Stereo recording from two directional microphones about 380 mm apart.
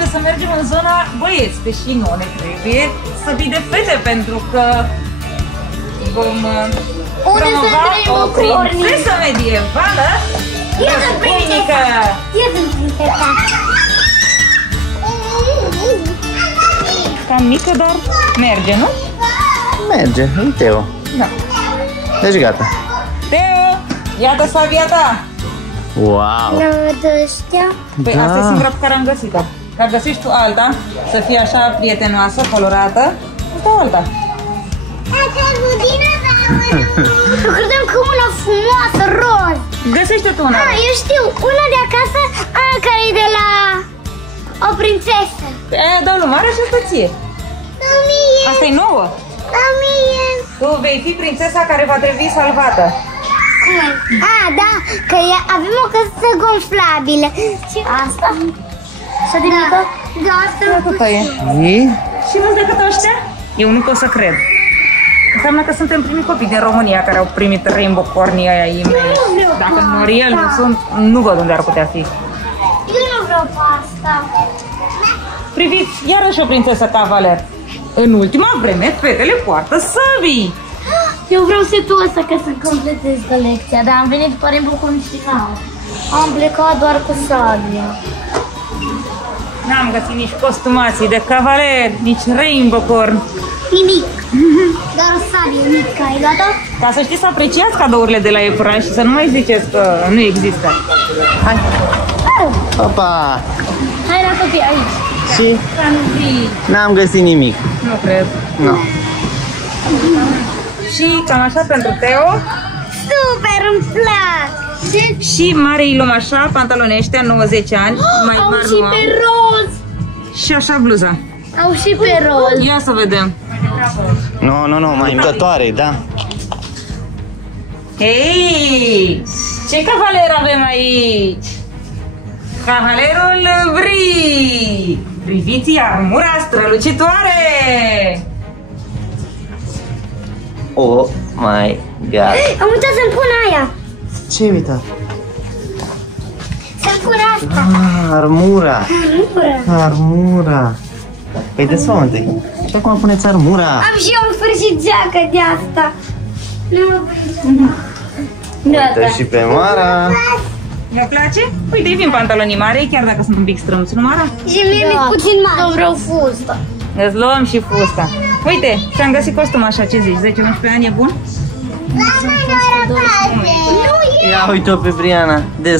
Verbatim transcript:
Să mergem în zona, băieți, deși nu ne trebuie să fii de fete, pentru că vom promova o prințesă medievală războinică. Eu sunt prințesa. Cam mică, dar merge, nu? Merge, e Teo. Da. Deci gata. Teo, iată sabia ta. Wow! Păi da. Asta e singura pe care am găsit-o. Ca găsești tu alta, să fie așa prietenoasă, colorată, îți dau alta. Eu credeam că una frumoasă, roz. Găsește tu una. Ah, eu știu, una de acasă, aia care e de la o prințesă. Aia dau lui mare și asta ție. Asta e nouă. Tu vei fi prințesa care va trebui salvată. Ah, da, că avem o căsuță gonflabilă. Și asta? Și de mică? Da, asta nu e. Și nu-ți decât ăștia? Eu nu pot să cred. Înseamnă că suntem primii copii din România care au primit rainbow cornii aia imei. Dacă Noriel nu sunt, nu văd unde ar putea fi. Eu nu vreau pasta. Priviți, iarăși o prințesă cavaler. În ultima vreme, fetele poartă săbii. Eu vreau setul ăsta ca să completez colecția, dar am venit cu rainbow corn final. Am plecat doar cu sabia. N-am găsit nici costumații de cavaler, nici rainbow corn. Nimic. Doar o sabie mică, ai luat-o? Ca să știți să apreciați cadourile de la Epura și să nu mai ziceți că nu există. Hai! Opa! Hai la copii, aici. Și? N-am găsit nimic. Nu cred. Nu. Și cam așa pentru Teo. Super, îmi plac! Și mare îi luăm așa, pantaloni ăștia, nouăzeci ani. Mai au mari și nu pe roz! Și așa bluza. Au și pe roz. Ia să vedem. Nu, nu, nu, mai mișcătoare, da. Hei! Ce cavaler avem aici? Cavalerul Bri! Priviți armura strălucitoare! Oh my god! Am uitat să-mi pun aia! Ce ai uitat? Să-mi pun asta! Ah, armura! Armura! Armura! Păi desfă întâi. Și acum puneți armura. Am și eu în sfârșit geacă de asta. Uite și pe Mara. Mi-a place? Uite, îi vin pantalonii mari, chiar dacă sunt un pic strâmți, nu Mara? Și mie mi-e puțin mare. Nu vreau fusta. Îți luăm și fusta. Uite, și-am găsit costum așa, ce zici? zece unsprezece ani e bun? Ia uite-o pe Briana, de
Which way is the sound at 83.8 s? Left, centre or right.
Left.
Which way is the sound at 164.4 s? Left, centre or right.
Centre.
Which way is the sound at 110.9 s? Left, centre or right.
Centre.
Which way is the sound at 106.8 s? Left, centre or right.
Centre.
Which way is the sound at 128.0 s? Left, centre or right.
Left.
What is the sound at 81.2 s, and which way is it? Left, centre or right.
Speech, centre.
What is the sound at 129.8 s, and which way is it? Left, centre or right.
A woman's voice, centre.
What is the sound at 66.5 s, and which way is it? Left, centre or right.
Speech, centre.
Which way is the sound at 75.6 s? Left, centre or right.
Centre.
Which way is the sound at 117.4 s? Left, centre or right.
Centre.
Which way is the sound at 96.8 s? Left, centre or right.
Centre.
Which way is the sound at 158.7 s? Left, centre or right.
Centre.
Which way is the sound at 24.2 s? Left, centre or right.
Centre.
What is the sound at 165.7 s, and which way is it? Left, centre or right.
A child's voice, centre.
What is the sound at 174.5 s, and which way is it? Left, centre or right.
A child's voice, centre.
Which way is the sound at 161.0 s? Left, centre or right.
Right.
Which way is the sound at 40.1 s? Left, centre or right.
Centre.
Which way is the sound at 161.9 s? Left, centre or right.
Centre.